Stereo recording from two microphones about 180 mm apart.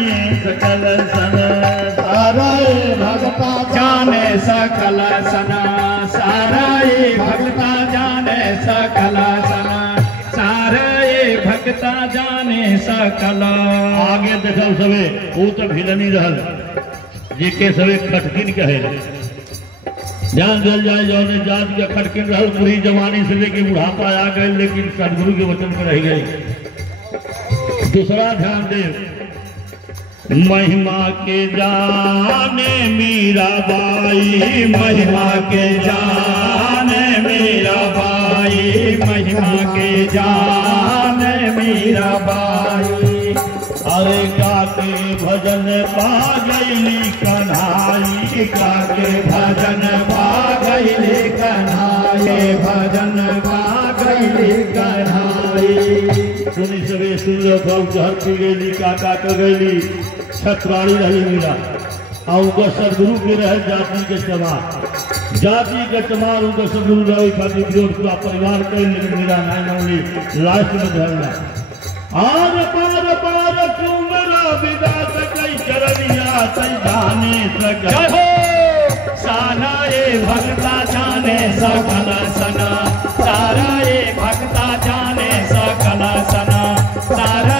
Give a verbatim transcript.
सकल संसाराए भगता जाने सकल संसाराए भगता जाने सकल संसाराए भगता जाने सकल। आगे देखल सबे वो तो भिलनी रहल जेके सबे खटकिन कहे ध्यान दिल जाए जो जात के खटकिन रहल पूरी जवानी से लेके बुढ़ापा आ गए लेकिन सदगुरु के वचन पर रह गई। दूसरा ध्यान दे महिमा के जाने मीराबाई महिमा के जाने मीराबाई महिमा के जाने मीराबाई अरे काके भजन पागली कन्हाई काके भजन पागली कन्हाई भजन पागली कन्हाई। सुनी सबे सुन फल जहर पी गई काका कर गई छतवाड़ी रही मीरा और सदगुरु के रहे जाति के चमार जाति के चमार उनका सदगुरु रहे खातिर विरोध पूरा परिवार कर लेकिन मीरा नहीं मानली लास्ट में धरना आर पार पार क्यों मेरा विदात कई करनिया तई जाने सकल साराए भगता जाने सकल सना साराए भगता जाने सकल सना सारा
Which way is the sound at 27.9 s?
60° left (ahead or behind).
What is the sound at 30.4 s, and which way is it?
Chant, 65° left (ahead or behind).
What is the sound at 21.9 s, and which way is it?
A man's voice, 60° left (ahead or behind).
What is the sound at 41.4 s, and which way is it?
Music, centre (ahead or behind).